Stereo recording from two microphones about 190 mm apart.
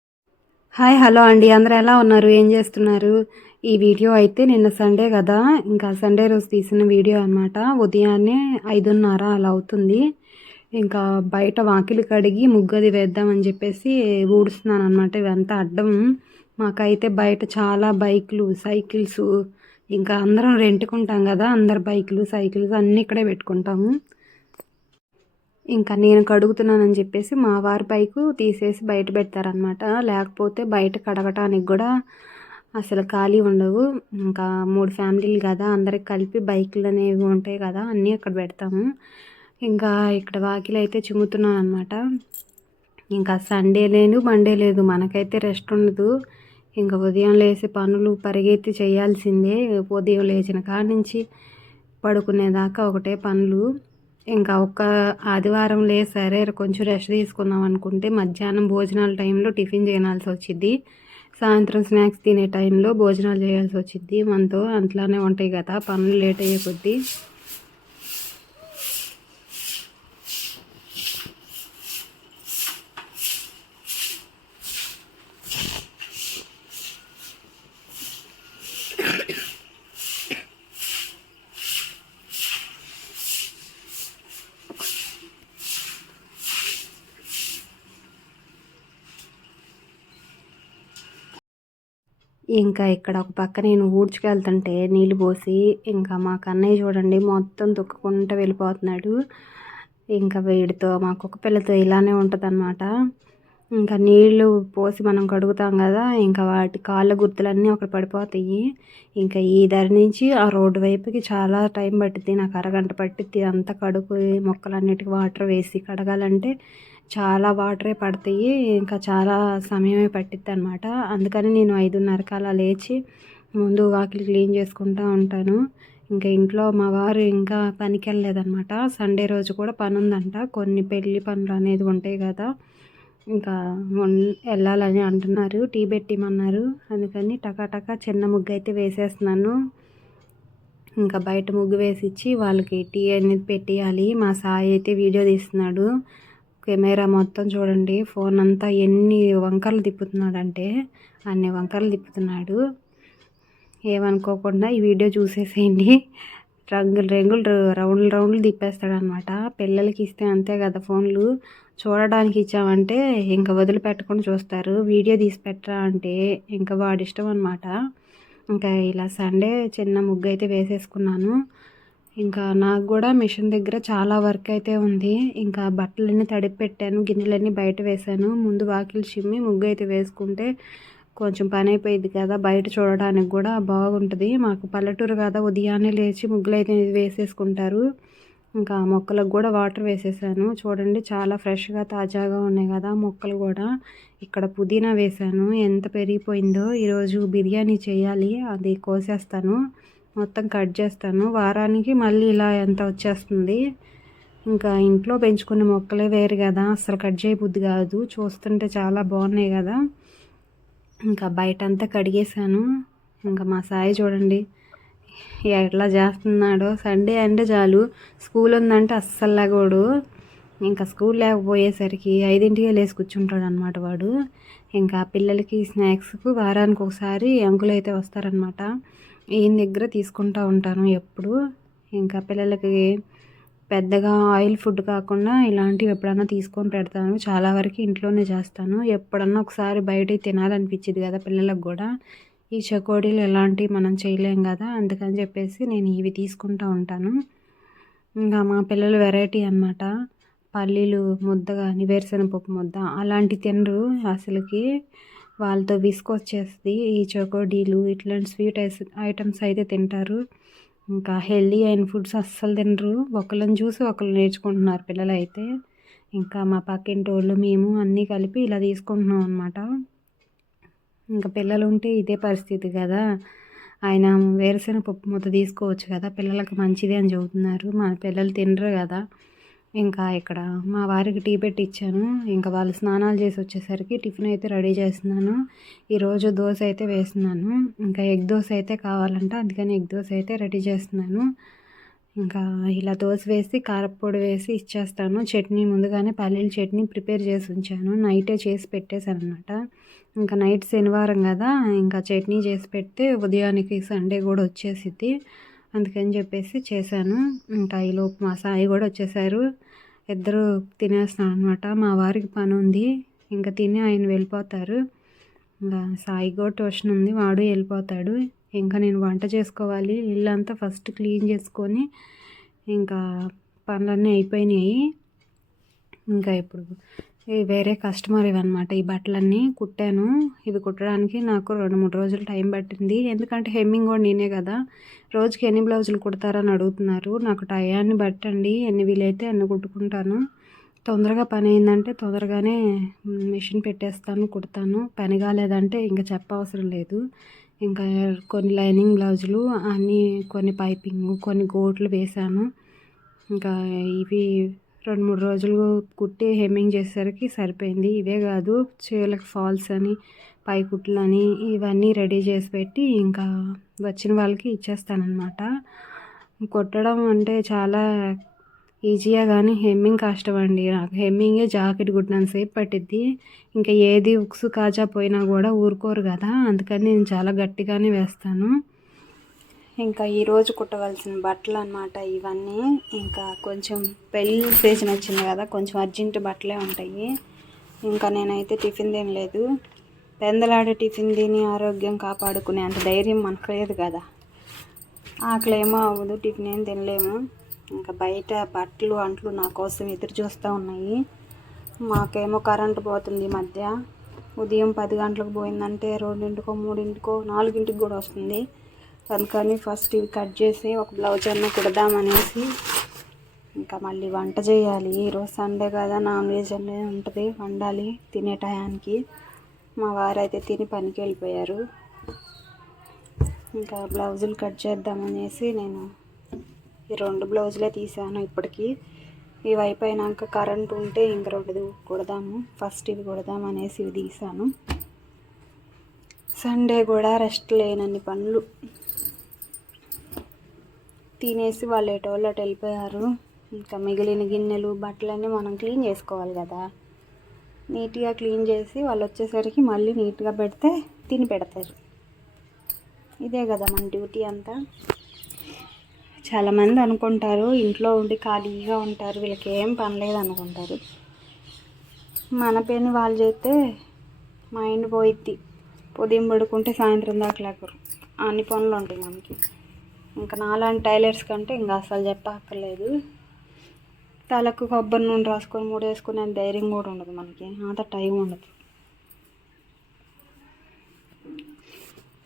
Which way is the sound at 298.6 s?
Centre (ahead or behind).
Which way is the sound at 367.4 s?
5° left (ahead or behind).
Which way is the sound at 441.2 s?
5° left (ahead or behind).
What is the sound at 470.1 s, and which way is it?
Speech, 5° right (ahead or behind).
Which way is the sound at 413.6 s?
5° left (ahead or behind).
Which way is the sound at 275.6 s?
5° left (ahead or behind).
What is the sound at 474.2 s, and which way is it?
Speech, 10° right (ahead or behind).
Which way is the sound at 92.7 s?
10° left (ahead or behind).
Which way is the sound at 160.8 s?
5° left (ahead or behind).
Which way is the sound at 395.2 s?
5° left (ahead or behind).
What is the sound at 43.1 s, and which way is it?
A woman's voice, 5° left (ahead or behind).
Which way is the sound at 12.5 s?
Centre (ahead or behind).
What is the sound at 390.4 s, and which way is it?
Speech, 5° left (ahead or behind).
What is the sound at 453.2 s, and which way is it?
A woman's voice, 5° left (ahead or behind).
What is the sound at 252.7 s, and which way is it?
Speech, 5° left (ahead or behind).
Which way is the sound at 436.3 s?
Centre (ahead or behind).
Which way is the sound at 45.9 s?
5° left (ahead or behind).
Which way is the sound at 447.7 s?
Centre (ahead or behind).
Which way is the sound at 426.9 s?
Centre (ahead or behind).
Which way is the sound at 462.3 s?
Centre (ahead or behind).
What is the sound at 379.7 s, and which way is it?
Speech, 10° left (ahead or behind).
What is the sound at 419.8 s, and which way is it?
A woman's voice, 5° left (ahead or behind).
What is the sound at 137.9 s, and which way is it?
Speech, 10° left (ahead or behind).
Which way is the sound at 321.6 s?
Centre (ahead or behind).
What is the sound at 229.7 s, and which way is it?
Speech, centre (ahead or behind).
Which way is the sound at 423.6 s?
10° left (ahead or behind).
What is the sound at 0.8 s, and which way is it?
Speech, 15° left (ahead or behind).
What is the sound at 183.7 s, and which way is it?
Speech, 5° left (ahead or behind).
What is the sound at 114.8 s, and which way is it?
Speech, 10° left (ahead or behind).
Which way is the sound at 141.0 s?
5° left (ahead or behind).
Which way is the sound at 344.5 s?
5° left (ahead or behind).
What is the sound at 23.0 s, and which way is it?
A woman's voice, 10° left (ahead or behind).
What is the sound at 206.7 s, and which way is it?
Speech, 5° left (ahead or behind).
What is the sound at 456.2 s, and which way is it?
A woman's voice, 5° right (ahead or behind).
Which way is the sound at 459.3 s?
Centre (ahead or behind).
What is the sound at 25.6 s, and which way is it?
A woman's voice, 15° left (ahead or behind).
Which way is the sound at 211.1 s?
10° left (ahead or behind).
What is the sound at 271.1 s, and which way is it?
Speech, 10° left (ahead or behind).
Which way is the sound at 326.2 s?
5° left (ahead or behind).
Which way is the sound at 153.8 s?
10° left (ahead or behind).